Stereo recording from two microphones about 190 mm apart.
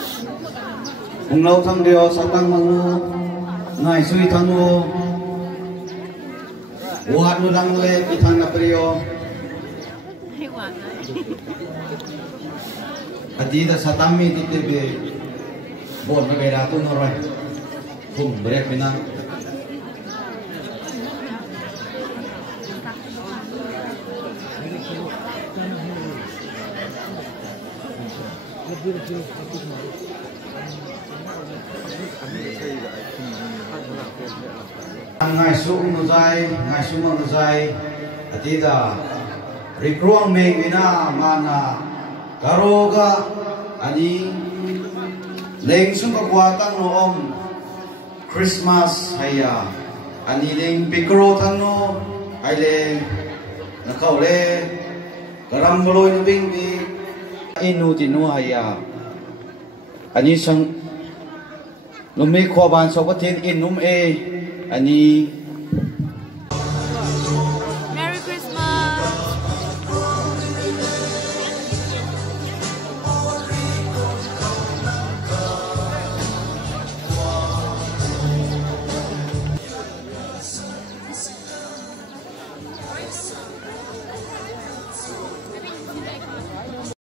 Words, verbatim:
cùng lâu thăng điều sát tăng măng ngài suy thăng ngô buat nu lang le pitang na priyo adida satami titebe bon na bera tu no rai kum break pina ngai sung nu zai ngai sung nu zai atida rikruang me gina mana karoga ani leng sung ka kwatang no om Christmas haya ani leng pikro thang no ai leng na khau le karam boloi nu bing bi inu ti nu haya ani sang lumi khoban so ka thin inum e ani Merry Christmas.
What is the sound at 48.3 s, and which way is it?
Speech, 45° left (ahead or behind).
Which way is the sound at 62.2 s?
25° left (ahead or behind).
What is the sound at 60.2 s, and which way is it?
A man's voice, 25° left (ahead or behind).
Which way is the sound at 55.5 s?
50° left (ahead or behind).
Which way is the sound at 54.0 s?
50° left (ahead or behind).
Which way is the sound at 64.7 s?
30° left (ahead or behind).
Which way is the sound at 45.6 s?
50° left (ahead or behind).